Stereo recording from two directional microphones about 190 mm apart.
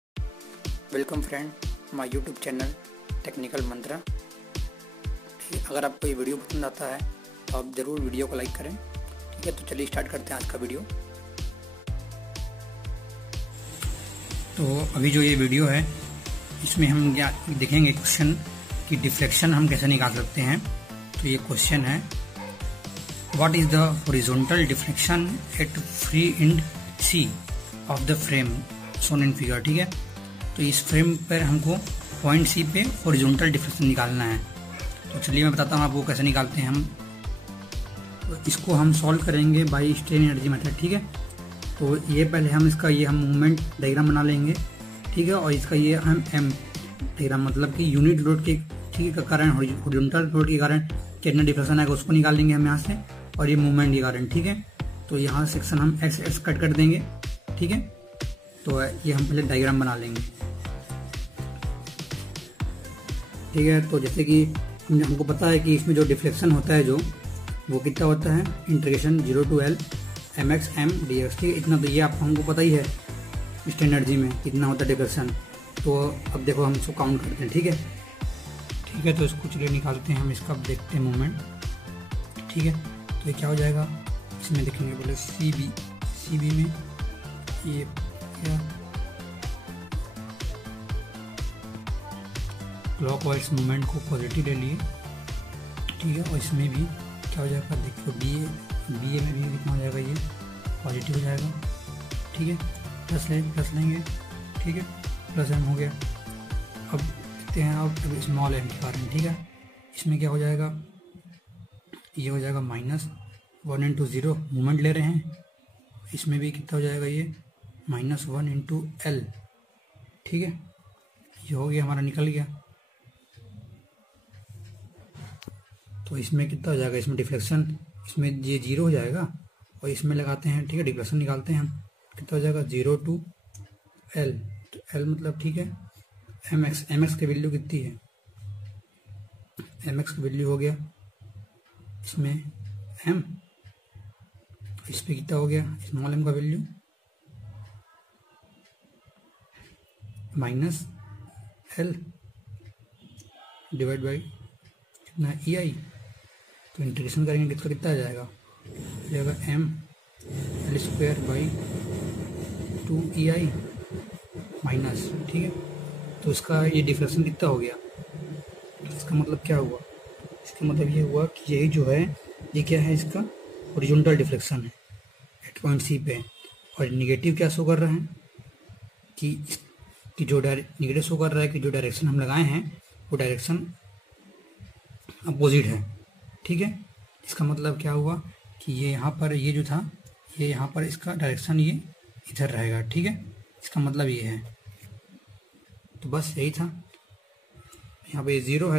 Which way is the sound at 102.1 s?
Centre (ahead or behind).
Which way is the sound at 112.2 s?
15° right (ahead or behind).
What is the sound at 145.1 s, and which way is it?
Speech, 15° right (ahead or behind).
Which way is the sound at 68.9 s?
Centre (ahead or behind).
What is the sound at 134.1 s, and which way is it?
Speech, 15° right (ahead or behind).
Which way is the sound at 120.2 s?
15° right (ahead or behind).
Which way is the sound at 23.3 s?
5° right (ahead or behind).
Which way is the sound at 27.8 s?
10° right (ahead or behind).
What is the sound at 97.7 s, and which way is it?
Speech, centre (ahead or behind).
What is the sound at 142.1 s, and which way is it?
Speech, 20° right (ahead or behind).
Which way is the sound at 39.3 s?
10° right (ahead or behind).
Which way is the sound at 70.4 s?
15° right (ahead or behind).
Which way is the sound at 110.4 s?
15° right (ahead or behind).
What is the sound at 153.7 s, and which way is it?
Speech, 15° right (ahead or behind).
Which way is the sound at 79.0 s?
5° right (ahead or behind).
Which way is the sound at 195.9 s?
Centre (ahead or behind).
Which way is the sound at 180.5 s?
5° right (ahead or behind).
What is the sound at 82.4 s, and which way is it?
Music, centre (ahead or behind).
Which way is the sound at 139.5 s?
20° right (ahead or behind).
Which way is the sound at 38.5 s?
Centre (ahead or behind).